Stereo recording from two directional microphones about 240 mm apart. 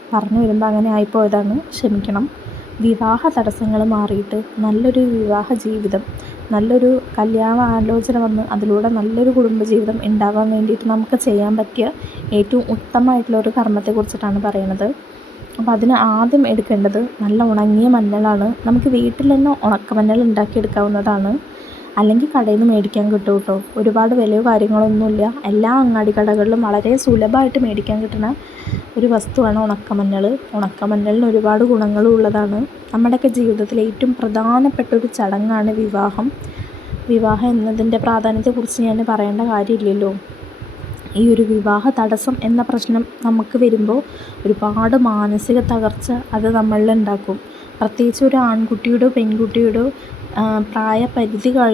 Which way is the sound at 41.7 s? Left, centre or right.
Centre.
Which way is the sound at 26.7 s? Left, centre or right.
Centre.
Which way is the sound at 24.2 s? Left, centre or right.
Centre.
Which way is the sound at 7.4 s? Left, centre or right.
Centre.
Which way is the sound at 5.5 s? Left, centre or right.
Centre.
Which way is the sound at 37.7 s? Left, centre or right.
Centre.